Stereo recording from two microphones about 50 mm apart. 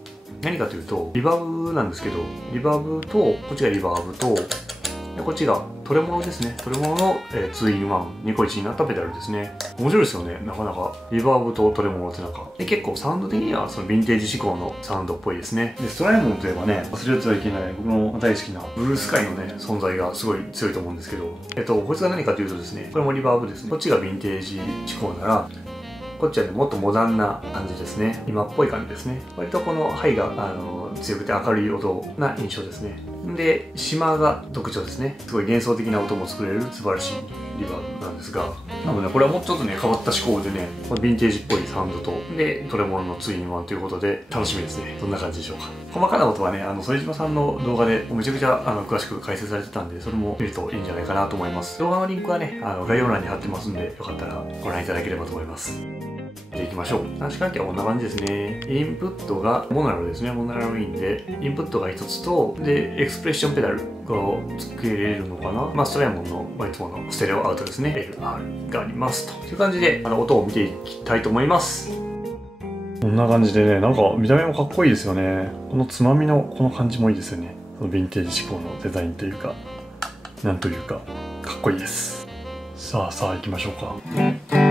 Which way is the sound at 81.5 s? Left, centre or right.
Centre.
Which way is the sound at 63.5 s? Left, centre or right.
Centre.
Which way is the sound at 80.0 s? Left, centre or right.
Centre.